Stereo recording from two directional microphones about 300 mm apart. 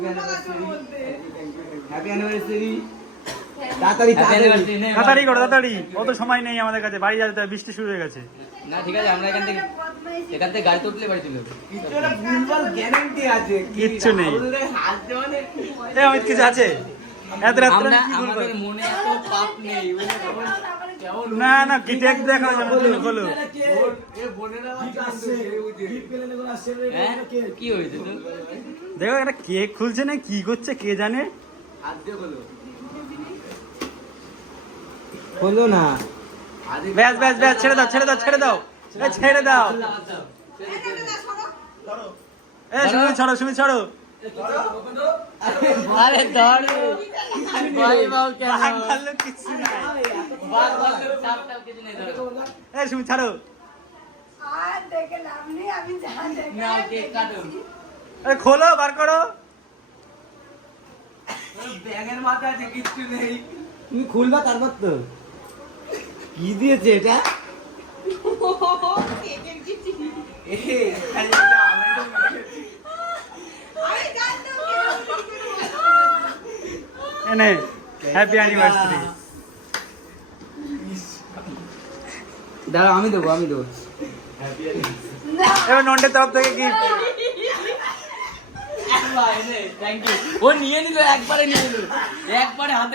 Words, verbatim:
Happy anniversary. তাড়াতাড়ি তাড়াতাড়ি করো, তাড়াতাড়ি, অত সময় নেই আমাদের কাছে, বাড়ি যেতে হবে, বৃষ্টি শুরু হয়ে গেছে। না ঠিক আছে, আমরা এখান থেকে এখান থেকে গাড়ি তুললে বাড়ি চলে যাবে। কিছু না ফুলবল গ্যারান্টি আছে, কিচ্ছু নেই। এই অমিত কিছু আছে? এত রাত্রে কি বলবো? আমাদের মনে এত পাপ নেই। না না কি দেখ দেখা যাবে, বলো এ বোনেরা আসছে, কি প্লেনে করে আসছে রে? কি হইছে তো? দেখো এটা কেক খুলছে না কি করছে কে জানে। হাত দিয়ে বলো, বলো না। ব্যাস ব্যাস ব্যাস, ছেড়ে দাও ছেড়ে দাও ছেড়ে দাও এ ছেড়ে দাও। এ সুমি ছাড়ো সুমি ছাড়ো। আরে ধর ভাই বাউ কেন ভালো কিছু নাই, বাল বাল চাপ চাপ কিছু নাই, ধরো। এ সুমি ছাড়ো। আর দেখে লাভ নেই, আমি যা দেখে না কেক কাটো। এ খোলো বার করো। ব্যাগের মাথায় আছে কিছু নেই, তুমি খুলবা তারপর তো। কি দিয়েছে এটা? কেকের কিছু এ খালি এটা আমি তো আই জানো এনে হ্যাপি অ্যানিভার্সারি। দাঁড়াও আমি দেবো আমি দেবো হ্যাপি অ্যানিভার্সারি। এবার নন্ডের তরফ থেকে গিফট। ও নিয়ে নিল একবারে, নিয়ে নিল একবারে হাতে।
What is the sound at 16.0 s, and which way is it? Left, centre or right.
A man's voice, centre.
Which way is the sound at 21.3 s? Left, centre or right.
Centre.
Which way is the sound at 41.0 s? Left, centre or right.
Left.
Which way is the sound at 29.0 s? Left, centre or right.
Centre.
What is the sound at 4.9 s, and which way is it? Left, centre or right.
A man's voice, centre.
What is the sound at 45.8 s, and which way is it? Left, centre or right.
Speech, left.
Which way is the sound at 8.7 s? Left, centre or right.
Left.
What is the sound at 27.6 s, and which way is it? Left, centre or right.
Speech, left.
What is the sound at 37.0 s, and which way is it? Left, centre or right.
A man's voice, centre.